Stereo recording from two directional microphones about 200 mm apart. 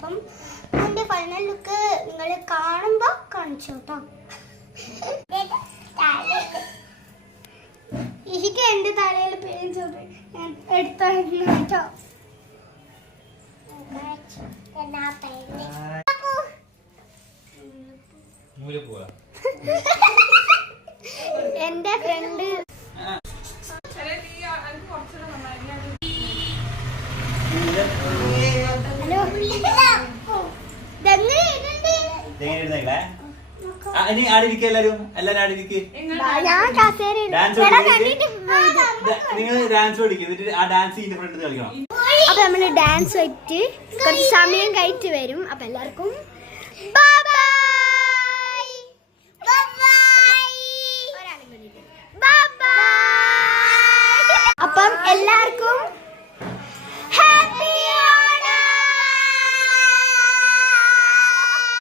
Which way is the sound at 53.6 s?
20° left (ahead or behind).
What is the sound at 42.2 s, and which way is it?
A child's voice, 10° right (ahead or behind).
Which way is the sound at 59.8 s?
15° left (ahead or behind).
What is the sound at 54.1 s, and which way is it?
Vehicle, 35° left (ahead or behind).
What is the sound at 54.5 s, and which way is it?
Children playing, 5° left (ahead or behind).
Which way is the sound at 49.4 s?
20° left (ahead or behind).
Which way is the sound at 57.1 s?
5° right (ahead or behind).